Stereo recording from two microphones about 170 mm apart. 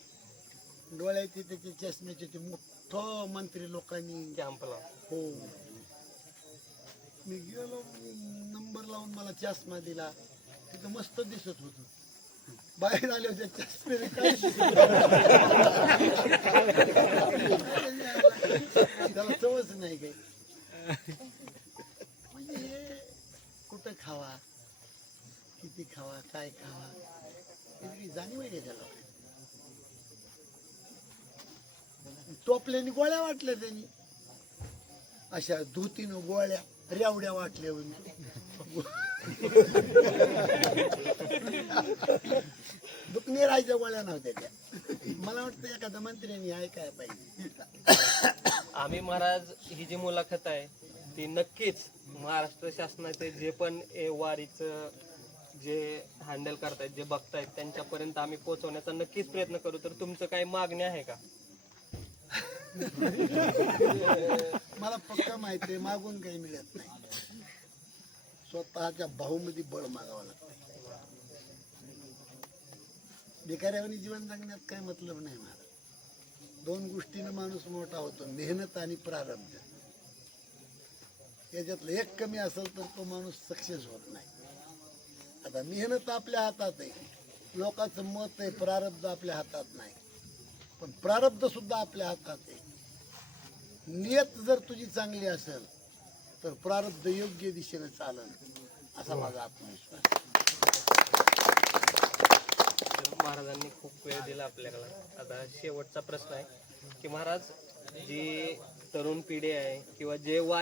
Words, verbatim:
डोळ्याची त्याची चष्म्याची ते मोठं मंत्री लोकांनी कॅम्पला. हो मी गेलो नंबर लावून मला चष्मा दिला तिथं मस्त दिसत होत. बाहेर आले होते चष्मे काय त्याला चवच नाही काही. म्हणजे कुठं खावा किती खावा काय खावा इतकी जाणीव आहे त्याला. टोपल्याने गोळ्या वाटल्या त्यांनी अशा धुतीनं गोळ्या रेवड्या वाटल्या दुखणे राहायच्या गोळ्या नव्हत्या त्या. मला वाटतं एखाद्या मंत्र्यांनी ऐकाय पाहिजे. आम्ही महाराज ही जी मुलाखत आहे ती नक्कीच महाराष्ट्र शासनाचे जे पण वारीचं जे हँडल करतायत जे बघतायत त्यांच्यापर्यंत आम्ही पोहोचवण्याचा नक्कीच प्रयत्न करू. तर तुमचं काही मागणी आहे का? मला पक्का माहिती आहे मागून काही मिळत नाही. स्वतःच्या भाऊमध्ये बळ मागावं लागतं. बेकार्यावानी जीवन जगण्यात काय मतलब नाही महाराज. दोन गोष्टीनं माणूस मोठा होतो, मेहनत आणि प्रारब्ध. याच्यातलं एक कमी असेल तर तो माणूस सक्सेस होत नाही. आता मेहनत आपल्या हातात आहे, लोकांचं मत आहे, प्रारब्ध आपल्या हातात नाही. पण प्रारब्ध सुद्धा आपल्या हातात आहे. नियत जर तुझी चांगली असेल तर प्रारब्ध योग्य दिशेने चालेल असा माझा आत्मविश्वास. महाराजांनी खूप वेळ दिला आपल्याला. आता शेवटचा प्रश्न आहे की महाराज जी तरुण पिढी आहे किंवा जे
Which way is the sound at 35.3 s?
5° right (ahead or behind).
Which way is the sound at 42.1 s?
50° left (ahead or behind).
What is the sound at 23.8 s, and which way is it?
Cricket, centre (ahead or behind).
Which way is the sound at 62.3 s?
5° right (ahead or behind).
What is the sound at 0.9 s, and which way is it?
Speech, 5° right (ahead or behind).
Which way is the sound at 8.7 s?
5° right (ahead or behind).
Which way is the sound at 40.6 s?
50° left (ahead or behind).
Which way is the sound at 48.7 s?
10° left (ahead or behind).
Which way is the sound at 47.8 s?
25° left (ahead or behind).